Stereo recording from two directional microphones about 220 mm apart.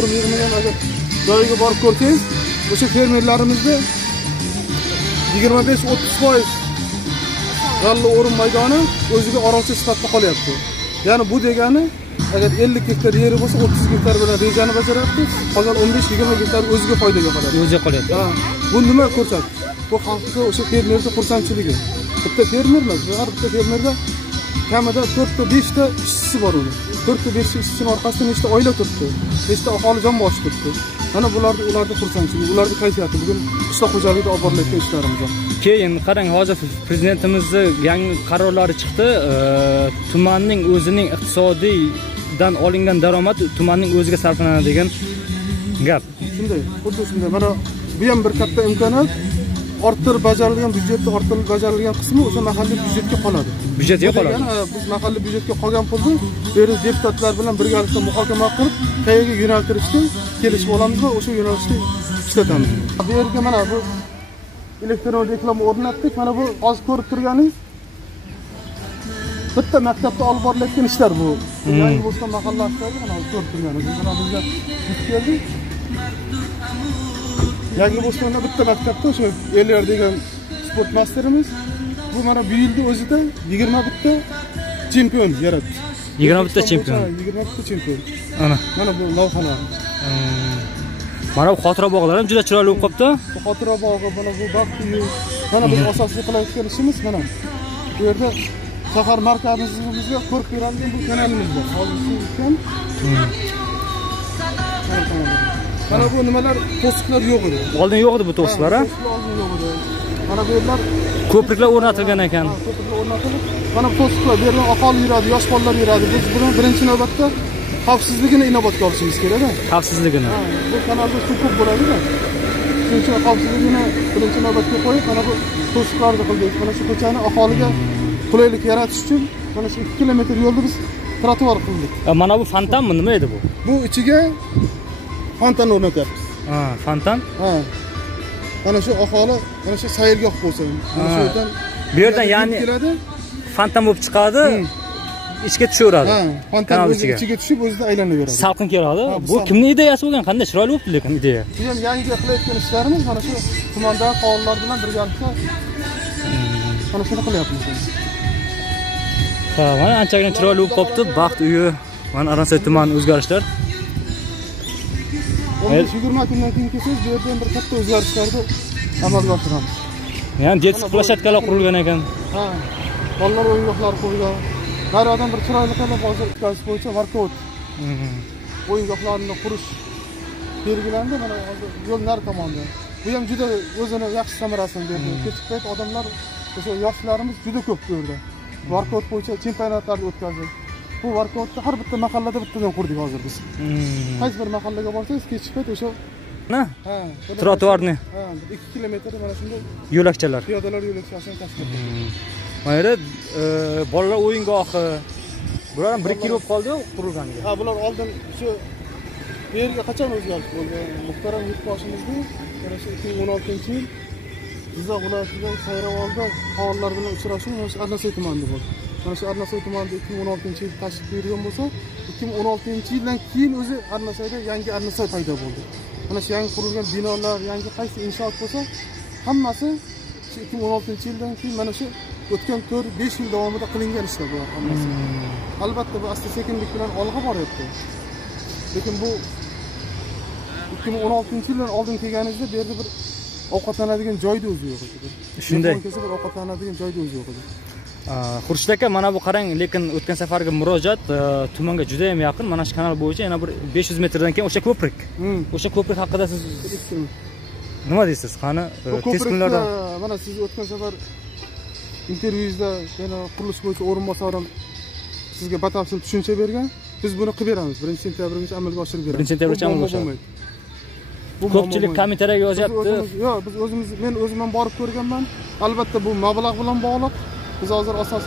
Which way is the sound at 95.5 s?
35° left (ahead or behind).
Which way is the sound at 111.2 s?
20° left (ahead or behind).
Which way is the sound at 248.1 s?
10° left (ahead or behind).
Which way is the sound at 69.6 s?
20° right (ahead or behind).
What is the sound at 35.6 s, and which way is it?
Speech, 50° left (ahead or behind).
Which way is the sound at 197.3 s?
15° left (ahead or behind).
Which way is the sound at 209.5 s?
30° left (ahead or behind).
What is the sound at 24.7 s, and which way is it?
Speech, 10° left (ahead or behind).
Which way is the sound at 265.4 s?
5° right (ahead or behind).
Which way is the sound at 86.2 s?
25° left (ahead or behind).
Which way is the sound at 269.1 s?
25° left (ahead or behind).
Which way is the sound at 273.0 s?
10° right (ahead or behind).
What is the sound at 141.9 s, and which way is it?
Speech, 10° left (ahead or behind).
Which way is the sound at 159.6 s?
35° left (ahead or behind).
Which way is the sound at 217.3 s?
20° right (ahead or behind).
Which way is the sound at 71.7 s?
25° left (ahead or behind).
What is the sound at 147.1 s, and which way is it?
Speech, 45° right (ahead or behind).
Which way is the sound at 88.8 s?
55° left (ahead or behind).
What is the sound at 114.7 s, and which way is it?
Speech, 20° right (ahead or behind).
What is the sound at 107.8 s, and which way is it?
A man's voice, 20° left (ahead or behind).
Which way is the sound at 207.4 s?
30° left (ahead or behind).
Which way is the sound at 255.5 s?
30° left (ahead or behind).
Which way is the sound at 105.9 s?
50° left (ahead or behind).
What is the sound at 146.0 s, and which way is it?
Speech, 45° right (ahead or behind).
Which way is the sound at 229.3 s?
15° right (ahead or behind).